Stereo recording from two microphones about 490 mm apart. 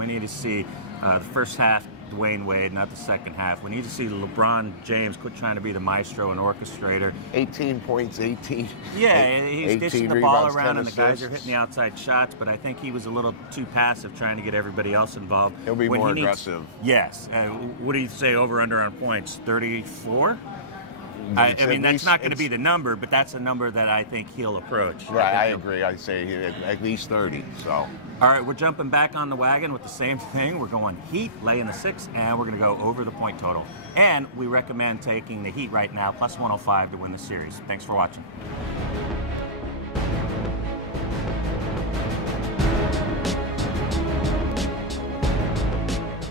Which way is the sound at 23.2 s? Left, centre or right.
Right.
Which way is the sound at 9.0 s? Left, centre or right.
Right.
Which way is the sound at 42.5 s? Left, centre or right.
Centre.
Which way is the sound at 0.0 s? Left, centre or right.
Right.